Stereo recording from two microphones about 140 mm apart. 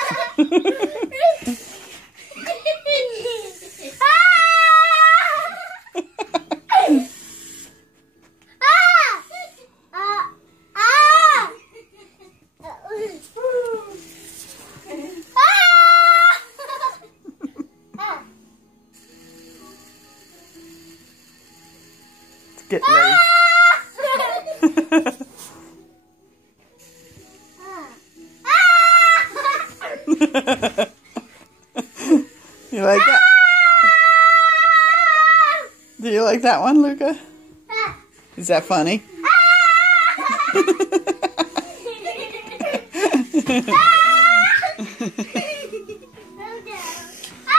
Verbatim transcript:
Get ready. You like that? Do you like that one, Luca? Is that funny?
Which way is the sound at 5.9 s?
10° left (ahead or behind).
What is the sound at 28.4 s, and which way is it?
Crying, centre (ahead or behind).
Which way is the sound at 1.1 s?
Centre (ahead or behind).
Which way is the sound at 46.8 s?
65° left (ahead or behind).